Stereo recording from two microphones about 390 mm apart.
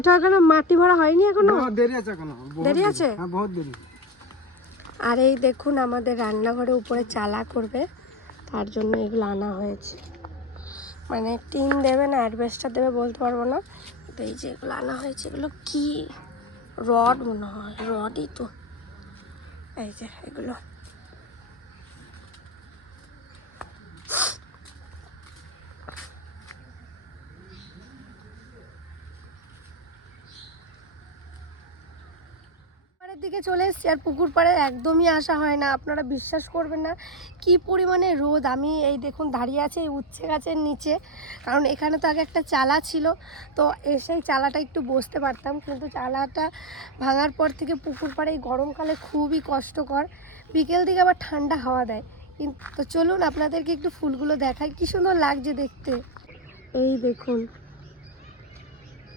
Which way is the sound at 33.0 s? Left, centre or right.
Centre.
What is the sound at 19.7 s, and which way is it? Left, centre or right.
Speech, centre.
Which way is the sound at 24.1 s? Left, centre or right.
Centre.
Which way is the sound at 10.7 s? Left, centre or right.
Centre.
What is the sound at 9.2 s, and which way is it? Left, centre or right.
Speech, left.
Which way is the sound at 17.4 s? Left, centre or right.
Left.